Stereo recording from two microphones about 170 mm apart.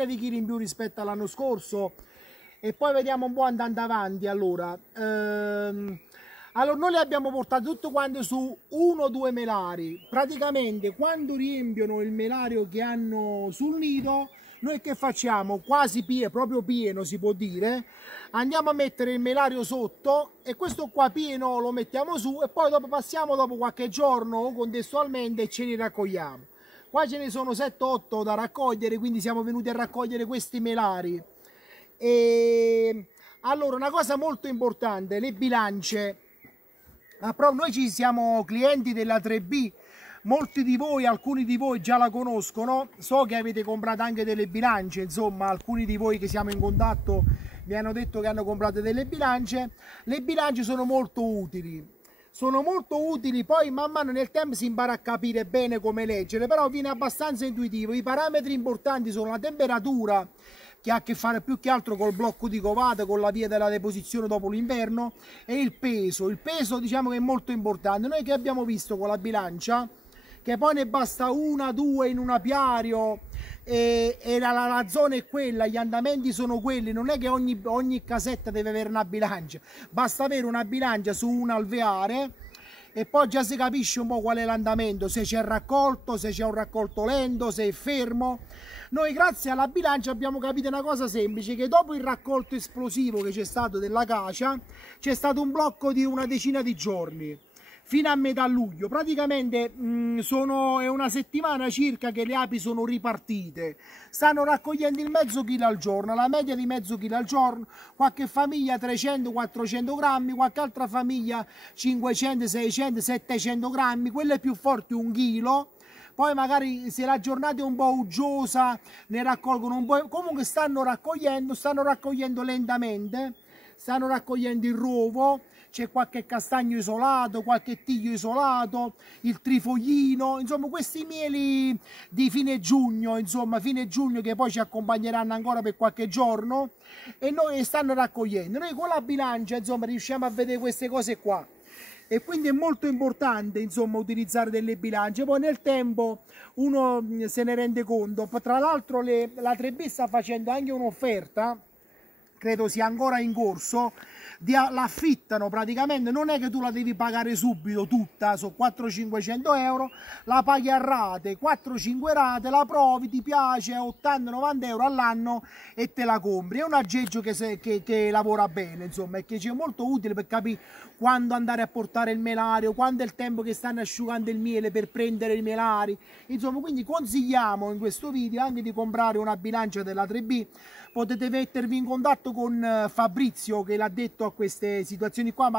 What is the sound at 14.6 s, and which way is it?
Speech, 25° right (ahead or behind).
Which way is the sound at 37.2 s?
5° right (ahead or behind).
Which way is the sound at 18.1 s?
5° left (ahead or behind).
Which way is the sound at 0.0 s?
Centre (ahead or behind).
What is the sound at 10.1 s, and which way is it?
A man's voice, 25° right (ahead or behind).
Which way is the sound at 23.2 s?
5° right (ahead or behind).